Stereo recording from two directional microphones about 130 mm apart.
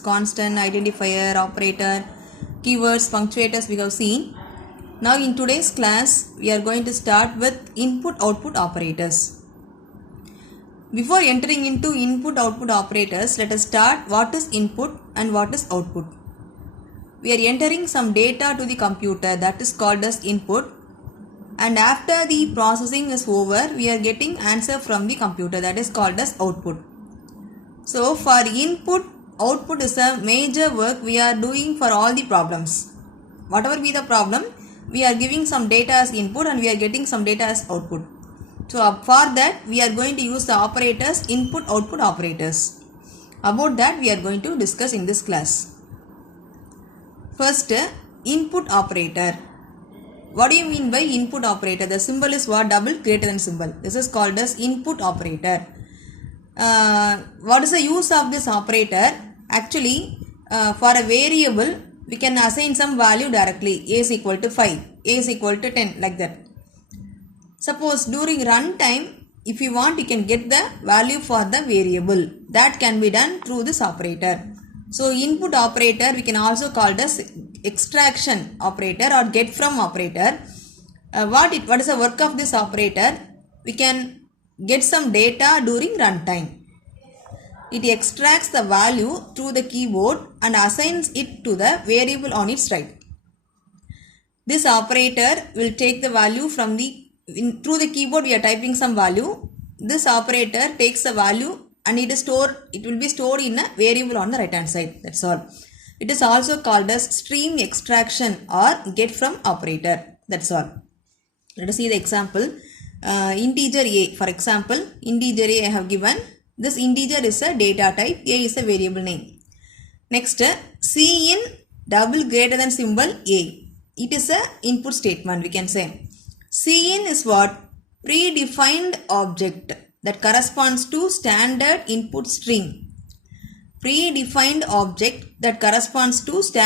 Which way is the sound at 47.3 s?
35° left (ahead or behind).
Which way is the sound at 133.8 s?
40° left (ahead or behind).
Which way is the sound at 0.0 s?
35° left (ahead or behind).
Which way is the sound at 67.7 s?
35° left (ahead or behind).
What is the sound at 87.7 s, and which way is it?
A woman's voice, 40° left (ahead or behind).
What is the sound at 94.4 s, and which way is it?
Speech, 40° left (ahead or behind).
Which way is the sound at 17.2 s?
35° left (ahead or behind).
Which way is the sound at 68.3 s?
40° left (ahead or behind).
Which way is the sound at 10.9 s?
35° left (ahead or behind).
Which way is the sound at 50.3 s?
35° left (ahead or behind).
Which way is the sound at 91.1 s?
40° left (ahead or behind).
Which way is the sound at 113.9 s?
45° left (ahead or behind).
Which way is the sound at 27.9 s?
35° left (ahead or behind).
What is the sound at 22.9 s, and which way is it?
A woman's voice, 35° left (ahead or behind).